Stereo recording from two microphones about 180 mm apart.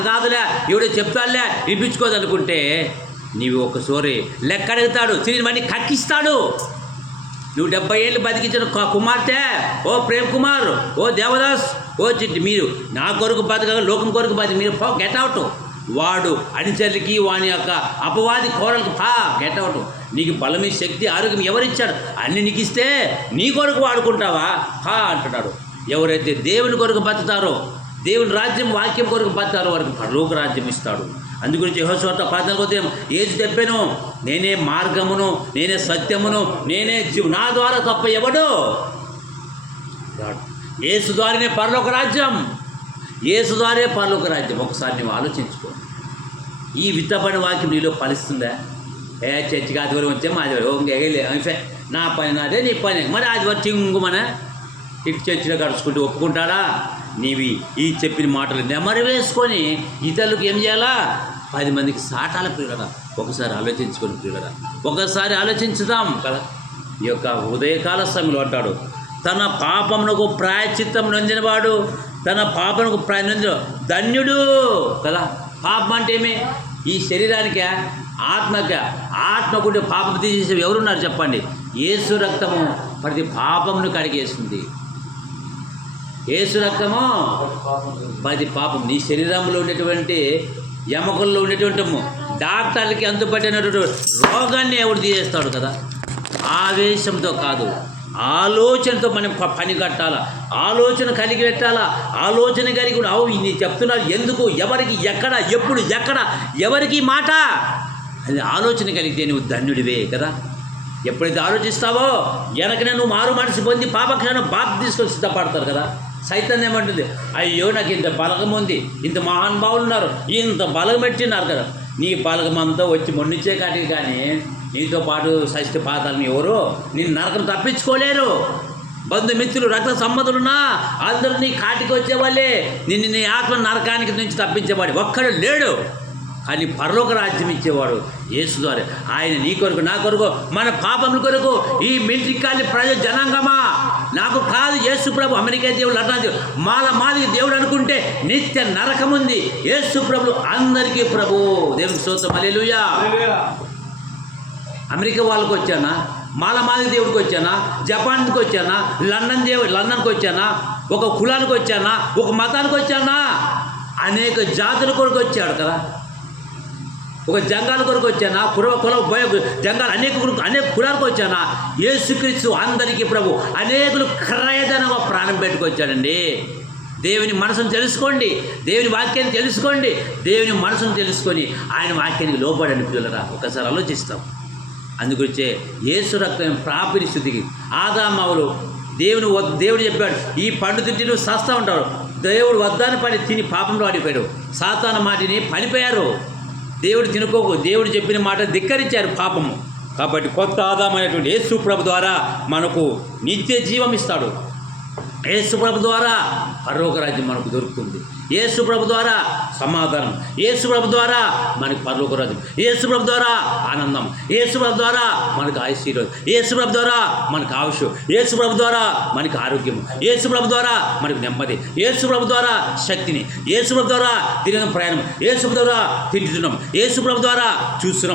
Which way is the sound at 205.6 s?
10° left (ahead or behind).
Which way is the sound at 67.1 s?
10° left (ahead or behind).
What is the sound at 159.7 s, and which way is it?
A man's voice, 10° left (ahead or behind).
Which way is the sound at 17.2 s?
5° left (ahead or behind).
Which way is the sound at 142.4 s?
10° left (ahead or behind).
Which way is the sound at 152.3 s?
15° left (ahead or behind).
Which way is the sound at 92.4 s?
5° right (ahead or behind).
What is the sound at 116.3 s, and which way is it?
A man's voice, 15° left (ahead or behind).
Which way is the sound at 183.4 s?
10° left (ahead or behind).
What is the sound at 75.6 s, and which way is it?
A man's voice, 10° left (ahead or behind).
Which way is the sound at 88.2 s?
15° left (ahead or behind).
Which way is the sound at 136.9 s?
10° left (ahead or behind).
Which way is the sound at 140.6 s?
Centre (ahead or behind).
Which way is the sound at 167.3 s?
15° left (ahead or behind).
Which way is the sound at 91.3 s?
10° left (ahead or behind).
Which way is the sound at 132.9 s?
Centre (ahead or behind).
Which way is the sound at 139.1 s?
10° left (ahead or behind).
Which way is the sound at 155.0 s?
15° left (ahead or behind).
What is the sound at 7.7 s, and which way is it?
A man's voice, 5° left (ahead or behind).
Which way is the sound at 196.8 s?
10° left (ahead or behind).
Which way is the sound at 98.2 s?
5° right (ahead or behind).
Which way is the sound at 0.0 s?
10° left (ahead or behind).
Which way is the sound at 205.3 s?
5° left (ahead or behind).